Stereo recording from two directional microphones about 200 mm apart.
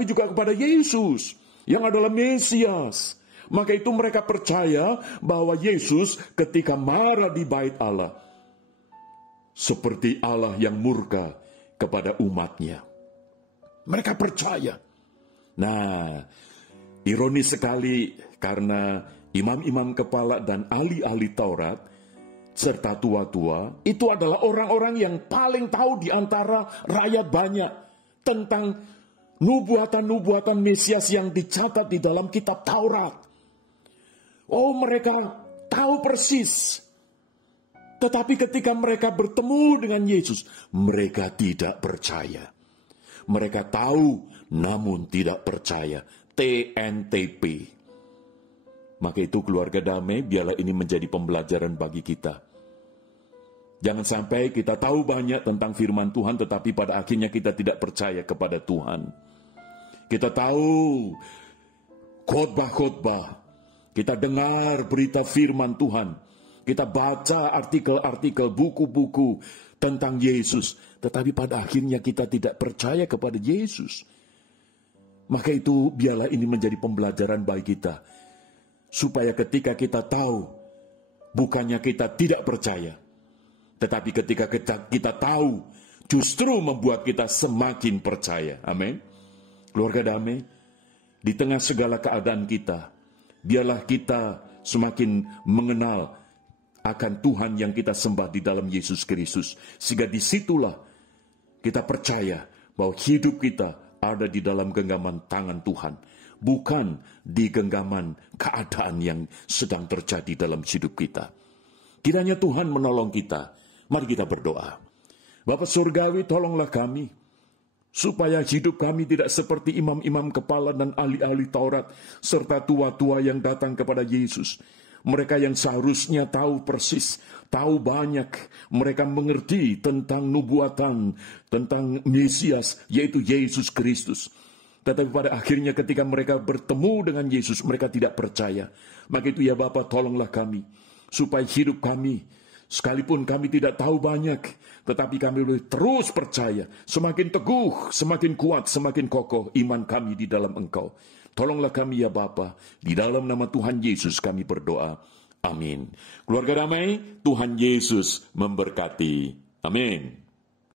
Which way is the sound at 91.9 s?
45° left (ahead or behind).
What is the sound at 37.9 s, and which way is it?
Speech, 40° left (ahead or behind).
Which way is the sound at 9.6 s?
45° left (ahead or behind).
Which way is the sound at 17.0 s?
50° left (ahead or behind).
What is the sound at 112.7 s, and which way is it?
Speech, 35° left (ahead or behind).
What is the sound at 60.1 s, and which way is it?
A man's voice, 40° left (ahead or behind).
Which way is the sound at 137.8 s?
50° left (ahead or behind).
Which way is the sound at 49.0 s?
40° left (ahead or behind).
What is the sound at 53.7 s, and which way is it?
A man's voice, 40° left (ahead or behind).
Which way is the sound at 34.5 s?
40° left (ahead or behind).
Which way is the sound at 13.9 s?
45° left (ahead or behind).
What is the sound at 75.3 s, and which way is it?
Speech, 45° left (ahead or behind).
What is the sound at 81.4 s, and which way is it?
Speech, 45° left (ahead or behind).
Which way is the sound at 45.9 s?
40° left (ahead or behind).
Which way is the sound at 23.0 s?
45° left (ahead or behind).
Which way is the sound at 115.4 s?
45° left (ahead or behind).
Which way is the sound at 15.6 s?
40° left (ahead or behind).